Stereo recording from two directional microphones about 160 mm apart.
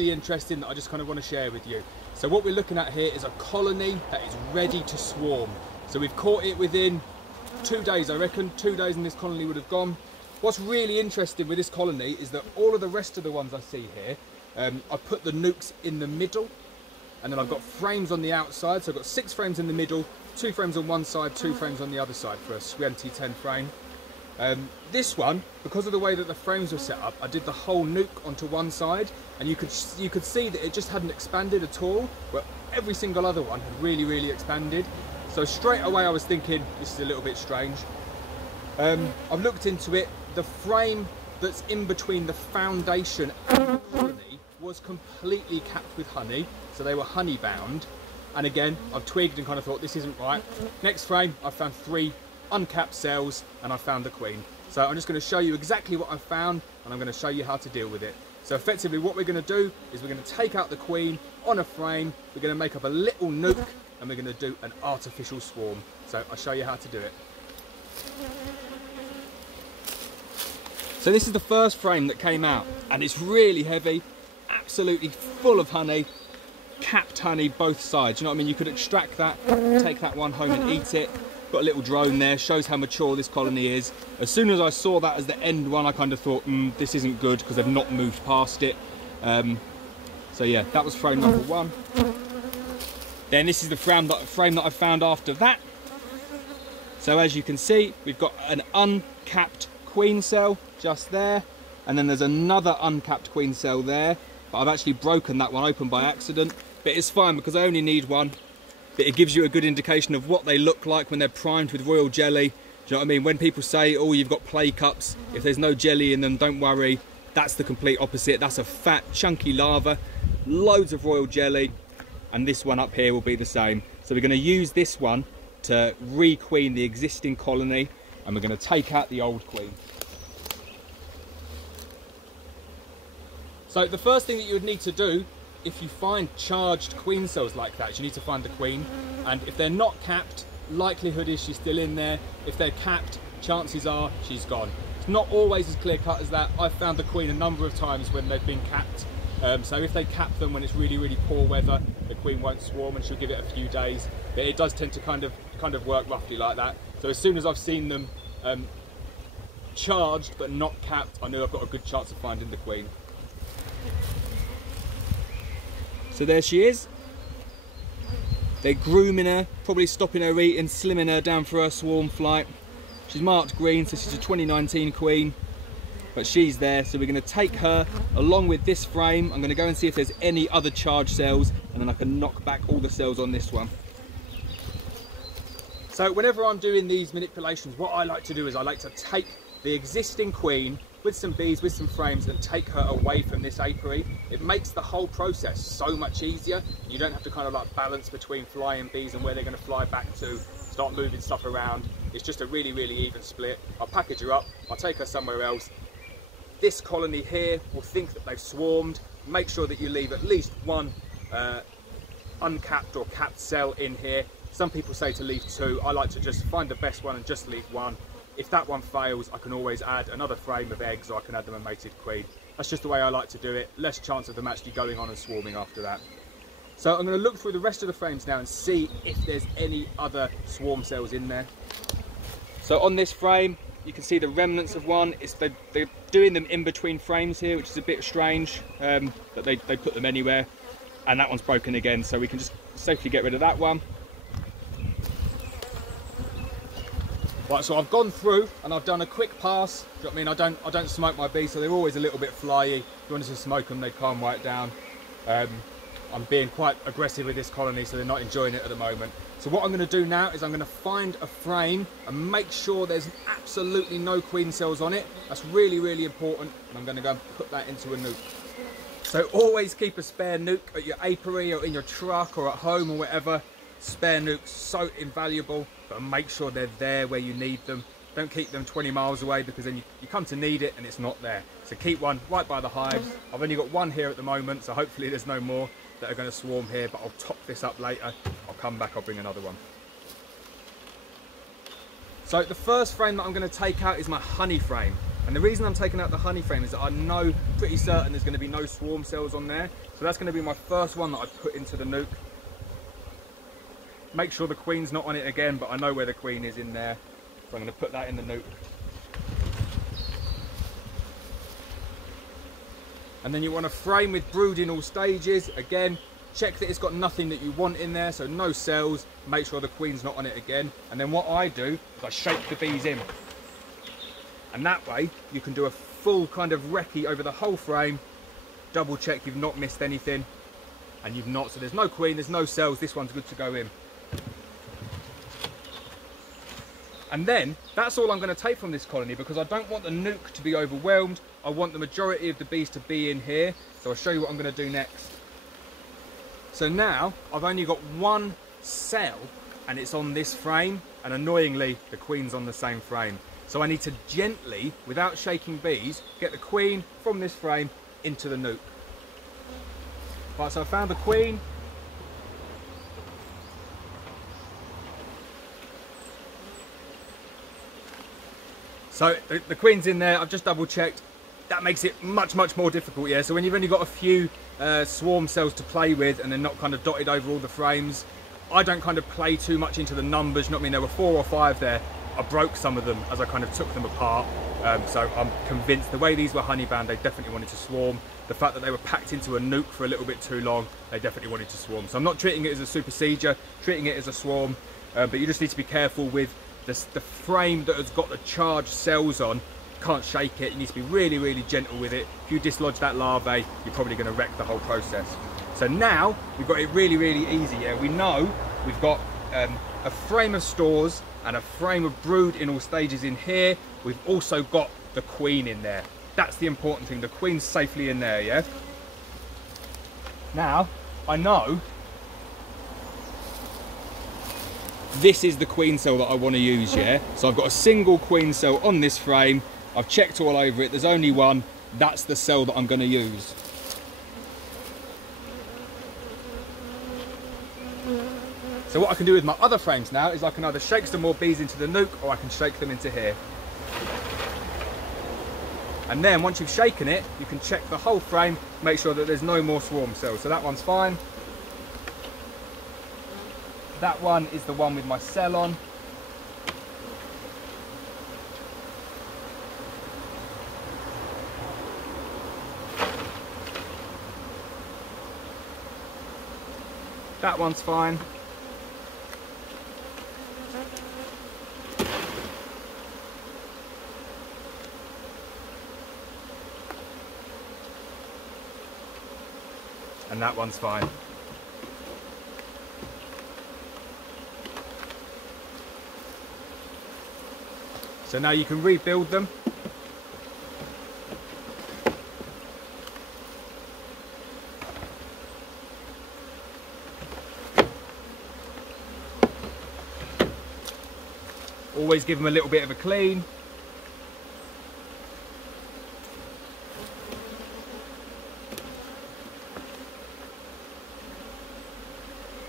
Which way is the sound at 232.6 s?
35° right (ahead or behind).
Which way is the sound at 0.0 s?
25° right (ahead or behind).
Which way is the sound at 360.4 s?
15° right (ahead or behind).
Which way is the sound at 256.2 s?
25° right (ahead or behind).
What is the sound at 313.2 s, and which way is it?
A man's voice, 25° right (ahead or behind).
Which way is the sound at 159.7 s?
30° right (ahead or behind).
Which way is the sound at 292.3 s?
25° right (ahead or behind).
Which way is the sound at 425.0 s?
45° right (ahead or behind).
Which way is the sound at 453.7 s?
15° right (ahead or behind).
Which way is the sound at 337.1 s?
10° right (ahead or behind).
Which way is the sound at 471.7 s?
10° right (ahead or behind).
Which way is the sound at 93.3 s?
50° right (ahead or behind).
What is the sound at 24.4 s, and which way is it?
Speech, 25° right (ahead or behind).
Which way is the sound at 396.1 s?
10° right (ahead or behind).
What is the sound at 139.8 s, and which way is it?
Speech, 30° right (ahead or behind).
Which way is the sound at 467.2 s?
10° right (ahead or behind).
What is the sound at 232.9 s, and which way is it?
Speech, 40° right (ahead or behind).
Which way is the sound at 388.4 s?
15° right (ahead or behind).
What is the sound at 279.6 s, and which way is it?
Speech, 15° right (ahead or behind).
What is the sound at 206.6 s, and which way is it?
A man's voice, 20° right (ahead or behind).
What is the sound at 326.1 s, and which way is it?
Speech, 15° right (ahead or behind).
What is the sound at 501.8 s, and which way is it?
Speech, 10° right (ahead or behind).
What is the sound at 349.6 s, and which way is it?
Speech, 15° right (ahead or behind).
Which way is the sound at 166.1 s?
45° right (ahead or behind).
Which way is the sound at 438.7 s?
20° right (ahead or behind).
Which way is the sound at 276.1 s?
20° right (ahead or behind).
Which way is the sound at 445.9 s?
20° right (ahead or behind).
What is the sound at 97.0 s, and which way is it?
A man's voice, 45° right (ahead or behind).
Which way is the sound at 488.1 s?
20° right (ahead or behind).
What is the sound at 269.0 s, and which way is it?
Speech, 20° right (ahead or behind).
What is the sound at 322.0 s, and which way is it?
Speech, 5° right (ahead or behind).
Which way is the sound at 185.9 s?
20° right (ahead or behind).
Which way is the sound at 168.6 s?
45° right (ahead or behind).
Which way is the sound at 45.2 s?
25° right (ahead or behind).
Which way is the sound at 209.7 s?
20° right (ahead or behind).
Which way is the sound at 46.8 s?
25° right (ahead or behind).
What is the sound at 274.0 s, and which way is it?
Bee, 20° right (ahead or behind).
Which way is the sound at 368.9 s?
15° right (ahead or behind).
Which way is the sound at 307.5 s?
10° right (ahead or behind).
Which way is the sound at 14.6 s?
25° right (ahead or behind).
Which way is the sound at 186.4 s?
30° right (ahead or behind).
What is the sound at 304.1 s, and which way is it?
Speech, 15° right (ahead or behind).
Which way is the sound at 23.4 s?
25° right (ahead or behind).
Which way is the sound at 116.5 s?
50° right (ahead or behind).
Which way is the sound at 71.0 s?
30° right (ahead or behind).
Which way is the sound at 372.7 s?
15° right (ahead or behind).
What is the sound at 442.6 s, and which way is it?
Speech, 15° right (ahead or behind).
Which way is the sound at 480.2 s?
15° right (ahead or behind).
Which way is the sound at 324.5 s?
15° right (ahead or behind).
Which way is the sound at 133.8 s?
30° right (ahead or behind).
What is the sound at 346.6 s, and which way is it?
Speech, 20° right (ahead or behind).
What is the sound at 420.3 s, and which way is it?
Speech, 15° right (ahead or behind).